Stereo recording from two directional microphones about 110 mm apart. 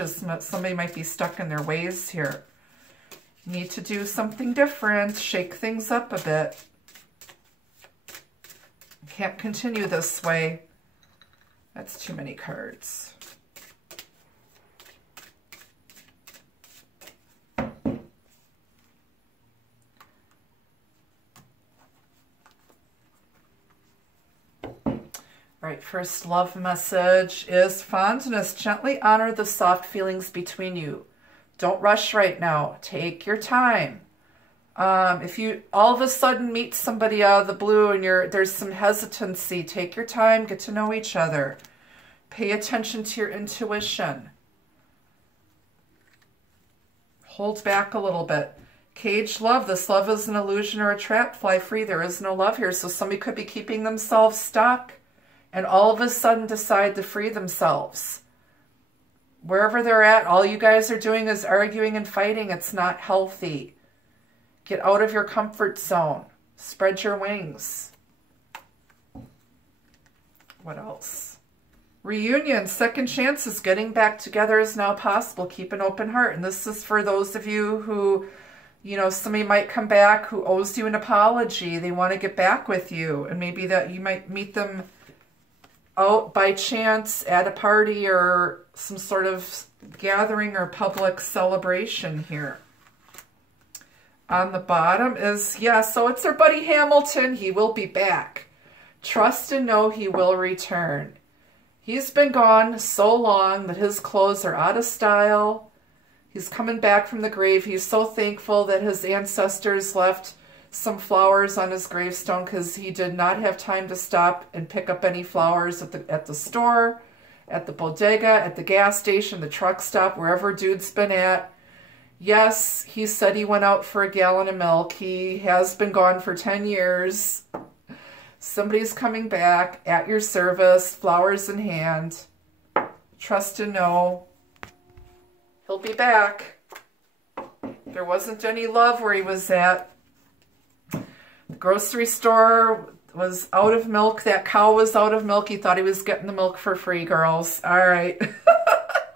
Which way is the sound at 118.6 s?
30° right (ahead or behind).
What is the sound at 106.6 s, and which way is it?
Speech, 35° right (ahead or behind).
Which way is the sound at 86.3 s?
30° right (ahead or behind).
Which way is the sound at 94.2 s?
10° right (ahead or behind).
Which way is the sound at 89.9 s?
20° right (ahead or behind).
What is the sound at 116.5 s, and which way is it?
Speech, 35° right (ahead or behind).